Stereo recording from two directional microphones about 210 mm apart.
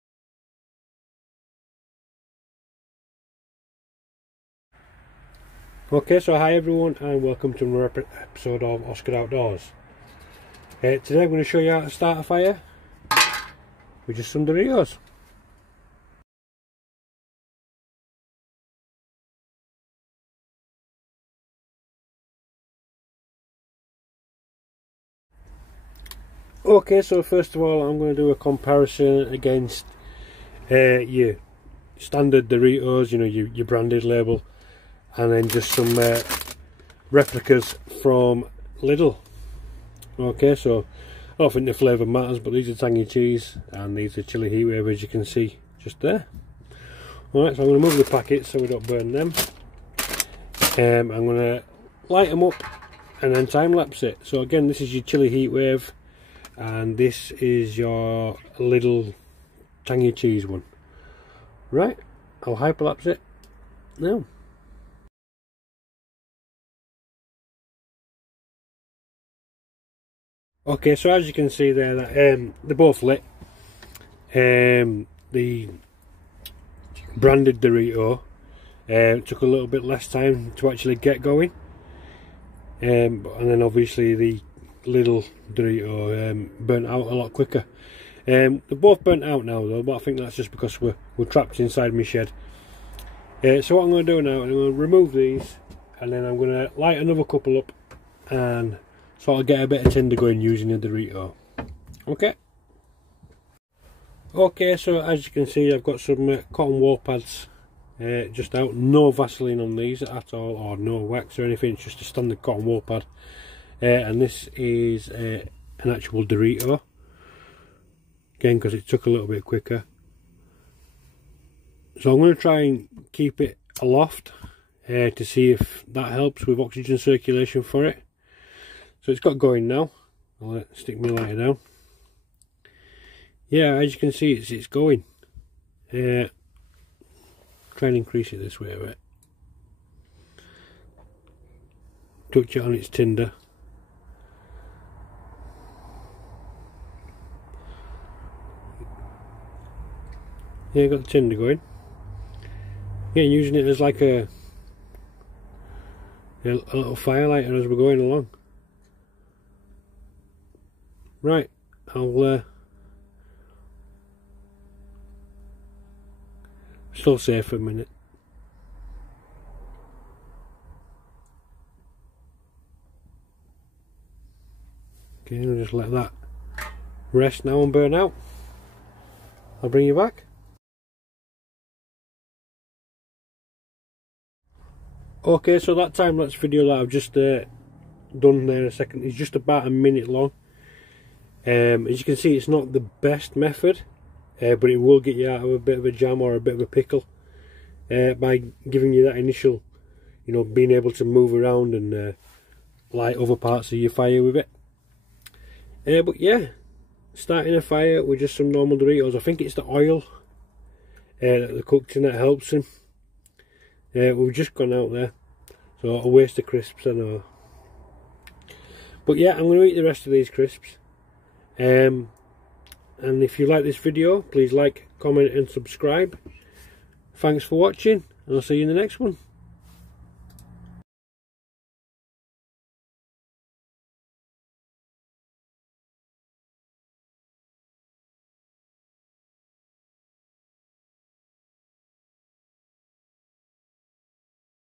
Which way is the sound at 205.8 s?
35° left (ahead or behind).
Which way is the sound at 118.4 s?
40° left (ahead or behind).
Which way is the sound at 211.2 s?
35° left (ahead or behind).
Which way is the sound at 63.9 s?
20° left (ahead or behind).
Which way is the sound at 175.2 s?
35° left (ahead or behind).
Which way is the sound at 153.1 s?
40° left (ahead or behind).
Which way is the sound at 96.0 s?
30° left (ahead or behind).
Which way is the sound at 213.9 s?
40° left (ahead or behind).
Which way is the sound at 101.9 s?
25° left (ahead or behind).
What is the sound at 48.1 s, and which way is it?
Speech, 35° left (ahead or behind).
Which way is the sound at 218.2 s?
30° left (ahead or behind).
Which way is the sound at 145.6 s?
35° left (ahead or behind).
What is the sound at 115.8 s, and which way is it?
Speech, 40° left (ahead or behind).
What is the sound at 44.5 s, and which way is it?
Speech, 25° left (ahead or behind).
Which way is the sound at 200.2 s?
40° left (ahead or behind).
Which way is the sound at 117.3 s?
45° left (ahead or behind).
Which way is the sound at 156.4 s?
35° left (ahead or behind).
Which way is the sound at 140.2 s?
35° left (ahead or behind).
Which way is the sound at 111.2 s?
35° left (ahead or behind).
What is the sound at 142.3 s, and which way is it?
Speech, 40° left (ahead or behind).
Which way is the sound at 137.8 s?
30° left (ahead or behind).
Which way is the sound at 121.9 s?
40° left (ahead or behind).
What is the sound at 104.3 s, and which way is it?
Speech, 25° left (ahead or behind).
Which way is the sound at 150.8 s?
30° left (ahead or behind).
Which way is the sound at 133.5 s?
35° left (ahead or behind).